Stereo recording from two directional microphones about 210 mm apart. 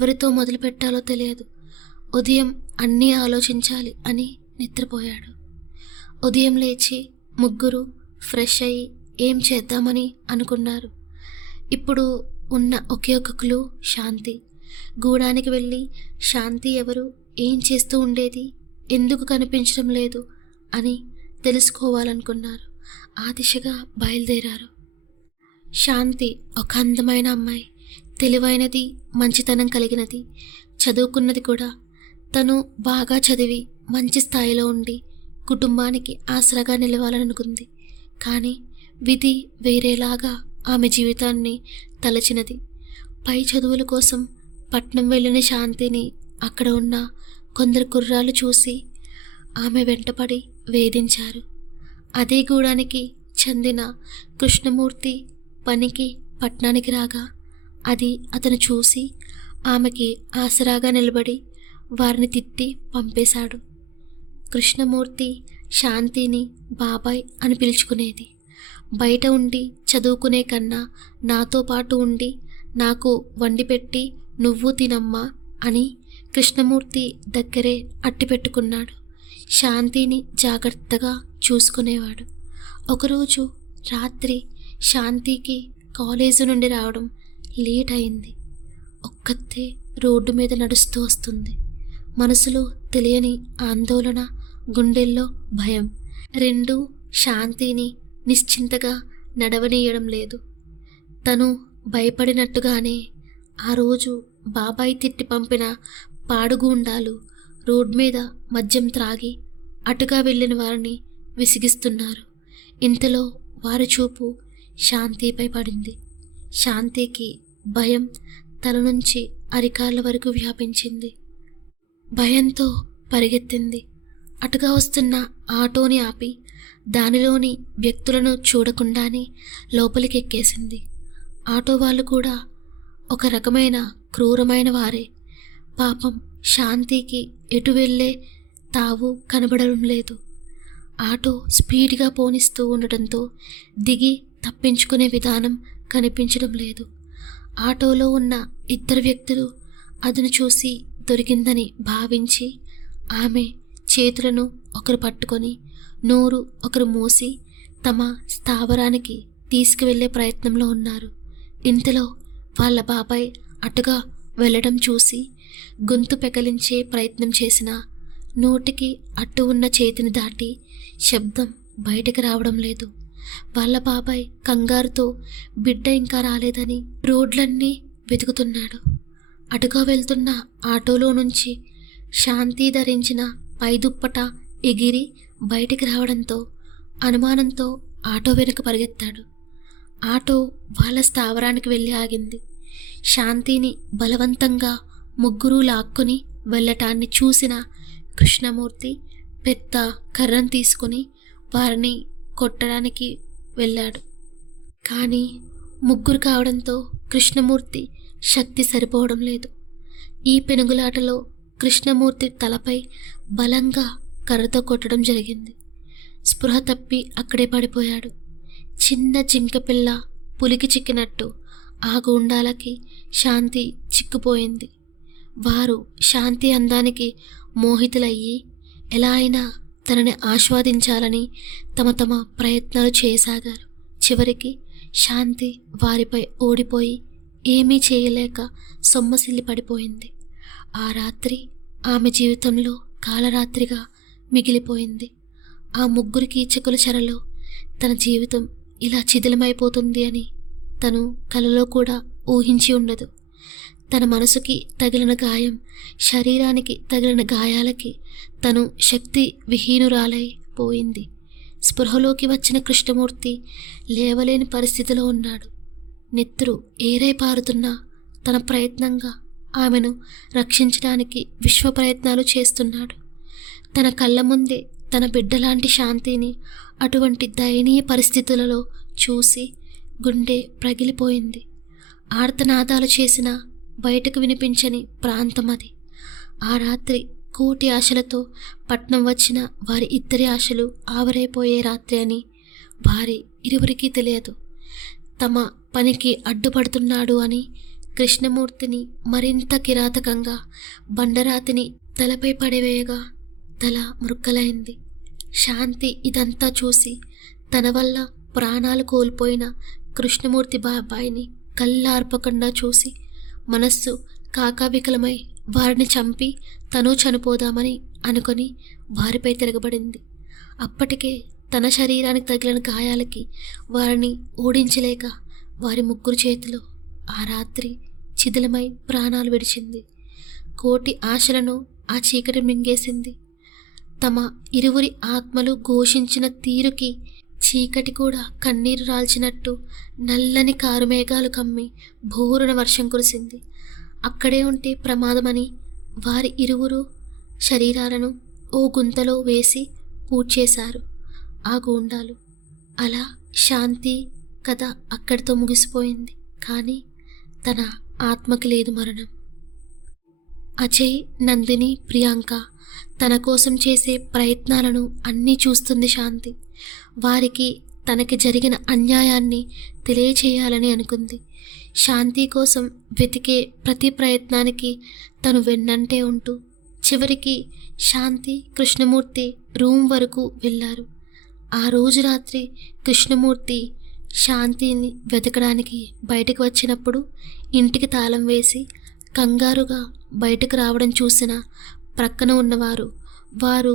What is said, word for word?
ఎవరితో మొదలు పెట్టాలో తెలియదు. ఉదయం అన్నీ ఆలోచించాలి అని నిద్రపోయాడు. ఉదయం లేచి ముగ్గురు ఫ్రెష్ అయ్యి ఏం చేద్దామని అనుకున్నారు. ఇప్పుడు ఉన్న ఒకే ఒక క్లూ శాంతి. గూడానికి వెళ్ళి శాంతి ఎవరు, ఏం చేస్తూ ఉండేది, ఎందుకు కనిపించడం లేదు అని తెలుసుకోవాలనుకున్నారు. ఆ దిశగా బయలుదేరారు. శాంతి ఒక అందమైన అమ్మాయి, తెలివైనది, మంచితనం కలిగినది, చదువుకున్నది కూడా. తను బాగా చదివి మంచి స్థాయిలో ఉండి కుటుంబానికి ఆసరాగా నిలవాలనుకుంది. కానీ విధి వేరేలాగా ఆమె జీవితాన్ని తలచినది. పై చదువుల కోసం పట్నం వెళ్ళిన శాంతిని అక్కడ ఉన్న కొందరు కుర్రాళ్ళు చూసి ఆమె వెంటపడి వేధించారు. అదే గూడానికి చెందిన కృష్ణమూర్తి పనికి పట్నానికి రాగా అది అతను చూసి ఆమెకి ఆసరాగా నిలబడి వారిని తిట్టి పంపేశాడు. కృష్ణమూర్తి శాంతిని బాబాయ్ అని పిలుచుకునేది. బయట ఉండి చదువుకునే కన్నా నాతో పాటు ఉండి నాకు వండి పెట్టి నువ్వు తినమ్మా అని కృష్ణమూర్తి దగ్గరే అట్టి పెట్టుకున్నాడు. శాంతిని జాగ్రత్తగా చూసుకునేవాడు. ఒకరోజు రాత్రి శాంతికి కాలేజీ నుండి రావడం లేట్ అయింది. ఒక్కతే రోడ్డు మీద నడుస్తూ వస్తుంది. మనసులో తెలియని ఆందోళన, గుండెల్లో భయం రెండు శాంతిని నిశ్చింతగా నడవనీయడం లేదు. తను భయపడినట్టుగానే ఆ రోజు బాబాయ్ తిట్టి పంపిన పాడుగూండాలు రోడ్ మీద మద్యం త్రాగి అటుగా వెళ్ళిన వారిని విసిగిస్తున్నారు. ఇంతలో వారి చూపు శాంతిపై పడింది. శాంతికి భయం తల నుంచి అరికాళ్ళ వరకు వ్యాపించింది. భయంతో పరిగెత్తింది. అటుగా వస్తున్న ఆటోని ఆపి దానిలోని వ్యక్తులను చూడకుండానే లోపలికి ఎక్కేసింది. ఆటో వాళ్ళు కూడా ఒక రకమైన క్రూరమైన వారే. పాపం శాంతికి ఎటు వెళ్ళే తావు కనబడడం లేదు. ఆటో స్పీడ్గా పోనిస్తూ ఉండటంతో దిగి తప్పించుకునే విధానం కనిపించడం లేదు. ఆటోలో ఉన్న ఇద్దరు వ్యక్తులు అతను చూసి దొరికిందని భావించి ఆమె చేతులను ఒకరు పట్టుకొని నోరు ఒకరు మూసి తమ స్థావరానికి తీసుకువెళ్లే ప్రయత్నంలో ఉన్నారు. ఇంతలో వాళ్ళ బాబాయ్ అటుగా వెళ్ళడం చూసి గొంతు పెకలించే ప్రయత్నం చేసిన నోటికి అట్టు ఉన్న చేతిని దాటి శబ్దం బయటకు రావడం లేదు. వాళ్ళ బాబాయ్ కంగారుతో బిడ్డ ఇంకా రాలేదని రోడ్లన్నీ వెతుకుతున్నాడు. అటుగా వెళ్తున్న ఆటోలో నుంచి శాంతి ధరించిన పైదుప్పట ఎగిరి బయటికి రావడంతో అనుమానంతో ఆటో వెనుక పరిగెత్తాడు. ఆటో వాళ్ళ స్థావరానికి వెళ్ళి ఆగింది. శాంతిని బలవంతంగా ముగ్గురు లాక్కొని వెళ్ళటాన్ని చూసిన కృష్ణమూర్తి పెద్ద కర్రను తీసుకుని వారిని కొట్టడానికి వెళ్ళాడు. కానీ ముగ్గురు కావడంతో కృష్ణమూర్తి శక్తి సరిపోవడం లేదు. ఈ పెనుగులాటలో కృష్ణమూర్తి తలపై బలంగా కర్రతో కొట్టడం జరిగింది. స్పృహ తప్పి అక్కడే పడిపోయాడు. చిన్న జింకపిల్ల పులికి చిక్కినట్టు ఆ గూండాలకి శాంతి చిక్కుపోయింది. వారు శాంతి అందానికి మోహితులయ్యి ఎలా అయినా తనని ఆస్వాదించాలని తమ తమ ప్రయత్నాలు చేయసాగారు. చివరికి శాంతి వారిపై ఓడిపోయి ఏమీ చేయలేక సొమ్మసిల్లి పడిపోయింది. ఆ రాత్రి ఆమె జీవితంలో కాలరాత్రిగా మిగిలిపోయింది. ఆ ముగ్గురు కీచకుల చెరలో తన జీవితం ఇలా శిథిలమైపోతుంది అని తను కలలో కూడా ఊహించి ఉండదు. తన మనసుకి తగిలిన గాయం, శరీరానికి తగిలిన గాయాలకి తను శక్తి విహీనురాలైపోయింది. స్పృహలోకి వచ్చిన కృష్ణమూర్తి లేవలేని పరిస్థితిలో ఉన్నాడు. నెత్తురు ఏరే పారుతున్నా తన ప్రయత్నంగా ఆమెను రక్షించడానికి విశ్వ ప్రయత్నాలు చేస్తున్నాడు. తన కళ్ళ ముందే తన బిడ్డలాంటి శాంతిని అటువంటి దయనీయ పరిస్థితులలో చూసి గుండె ప్రగిలిపోయింది. ఆర్తనాదాలు చేసిన బయటకు వినిపించని ప్రాంతం అది. ఆ రాత్రి కోటి ఆశలతో పట్నం వచ్చిన వారి ఇద్దరి ఆశలు ఆవిరైపోయే రాత్రి అని వారి ఇరువురికి తెలియదు. తమ పనికి అడ్డుపడుతున్నాడు అని కృష్ణమూర్తిని మరింత కిరాతకంగా బండరాతిని తలపై పడివేయగా తల మృక్కలైంది. శాంతి ఇదంతా చూసి తన వల్ల ప్రాణాలు కోల్పోయిన కృష్ణమూర్తి బాబాయిని కళ్ళార్పకుండా చూసి మనస్సు కాకావికలమై వారిని చంపి తను చనిపోదామని అనుకొని వారిపై తిరగబడింది. అప్పటికే తన శరీరానికి తగిలిన గాయాలకి వారిని ఓడించలేక వారి ముగ్గురు చేతిలో ఆ రాత్రి శిథిలమై ప్రాణాలు విడిచింది. కోటి ఆశలను ఆ చీకటి మింగేసింది. తమ ఇరువురి ఆత్మలు ఘోషించిన తీరుకి చీకటి కూడా కన్నీరు రాల్చినట్టు నల్లని కారుమేఘాలు కమ్మి భోరున వర్షం కురిసింది. అక్కడే ఉంటే ప్రమాదమని వారి ఇరువురు శరీరాలను ఓ గుంతలో వేసి పూడ్చేశారు ఆ గూండాలు. అలా శాంతి కథ అక్కడితో ముగిసిపోయింది. కానీ తన ఆత్మకి లేదు మరణం. అజయ్, నందిని, ప్రియాంక తన కోసం చేసే ప్రయత్నాలను అన్నీ చూస్తుంది శాంతి. వారికి తనకి జరిగిన అన్యాయాన్ని తెలియచేయాలని అనుకుంది. శాంతి కోసం వెతికే ప్రతి ప్రయత్నానికి తను వెన్నంటే ఉంటూ చివరికి శాంతి కృష్ణమూర్తి రూమ్ వరకు వెళ్ళారు. ఆ రోజు రాత్రి కృష్ణమూర్తి శాంతిని వెతకడానికి బయటకు వచ్చినప్పుడు ఇంటికి తాళం వేసి కంగారుగా బయటకు రావడం చూసిన ప్రక్కన ఉన్నవారు వారు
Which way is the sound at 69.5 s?
45° right (ahead or behind).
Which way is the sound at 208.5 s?
45° right (ahead or behind).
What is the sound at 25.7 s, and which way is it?
A woman's voice, 45° right (ahead or behind).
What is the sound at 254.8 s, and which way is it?
A woman's voice, 45° right (ahead or behind).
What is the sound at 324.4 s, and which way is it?
A woman's voice, 45° right (ahead or behind).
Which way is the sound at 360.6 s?
45° right (ahead or behind).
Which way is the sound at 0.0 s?
45° right (ahead or behind).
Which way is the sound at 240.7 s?
50° right (ahead or behind).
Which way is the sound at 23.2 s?
40° right (ahead or behind).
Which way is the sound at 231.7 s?
50° right (ahead or behind).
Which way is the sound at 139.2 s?
45° right (ahead or behind).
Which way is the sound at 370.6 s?
50° right (ahead or behind).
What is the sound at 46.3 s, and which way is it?
A woman's voice, 45° right (ahead or behind).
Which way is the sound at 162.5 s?
45° right (ahead or behind).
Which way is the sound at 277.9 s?
50° right (ahead or behind).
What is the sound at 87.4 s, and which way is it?
Music, 45° right (ahead or behind).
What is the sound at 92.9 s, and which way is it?
Speech, 45° right (ahead or behind).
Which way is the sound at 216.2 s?
50° right (ahead or behind).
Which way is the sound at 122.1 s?
40° right (ahead or behind).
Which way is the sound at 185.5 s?
45° right (ahead or behind).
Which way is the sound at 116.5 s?
45° right (ahead or behind).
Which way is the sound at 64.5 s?
45° right (ahead or behind).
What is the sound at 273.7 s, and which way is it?
A woman's voice, 45° right (ahead or behind).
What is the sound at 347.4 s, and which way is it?
A woman's voice, 50° right (ahead or behind).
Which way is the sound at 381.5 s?
50° right (ahead or behind).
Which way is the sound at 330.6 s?
45° right (ahead or behind).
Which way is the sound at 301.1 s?
45° right (ahead or behind).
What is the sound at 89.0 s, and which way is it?
A woman's voice, 45° right (ahead or behind).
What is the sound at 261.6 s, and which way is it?
A woman's voice, 50° right (ahead or behind).